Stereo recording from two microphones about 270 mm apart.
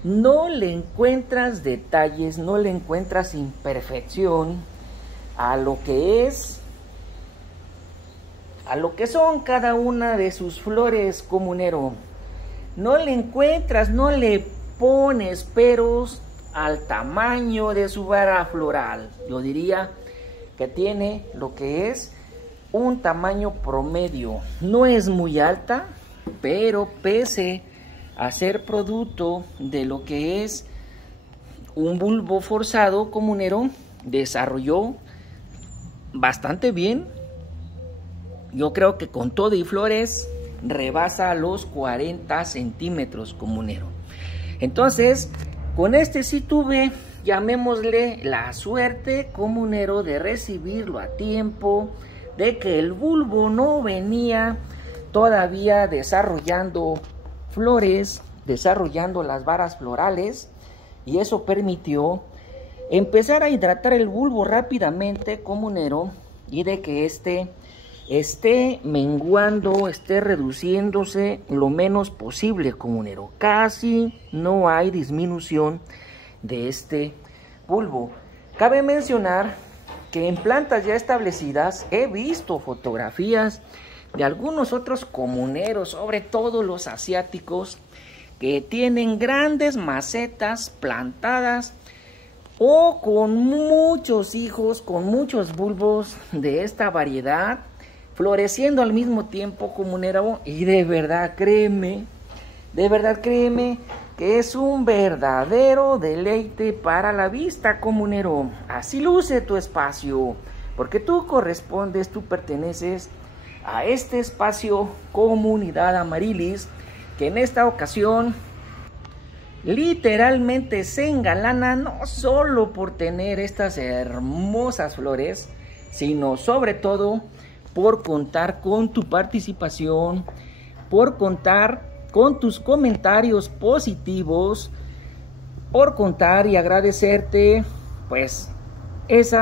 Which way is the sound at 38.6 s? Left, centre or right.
Centre.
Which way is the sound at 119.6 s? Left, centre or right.
Centre.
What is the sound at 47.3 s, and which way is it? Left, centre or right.
Speech, centre.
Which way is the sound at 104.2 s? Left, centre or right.
Centre.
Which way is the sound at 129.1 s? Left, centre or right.
Centre.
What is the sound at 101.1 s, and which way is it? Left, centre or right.
Speech, centre.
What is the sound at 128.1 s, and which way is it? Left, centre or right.
A woman's voice, centre.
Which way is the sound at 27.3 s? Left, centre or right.
Centre.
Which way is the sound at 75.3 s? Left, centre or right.
Centre.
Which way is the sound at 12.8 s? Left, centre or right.
Centre.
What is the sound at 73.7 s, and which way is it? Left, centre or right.
A woman's voice, centre.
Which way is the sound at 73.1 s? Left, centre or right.
Centre.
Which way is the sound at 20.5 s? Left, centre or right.
Centre.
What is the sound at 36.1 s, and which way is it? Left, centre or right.
Speech, centre.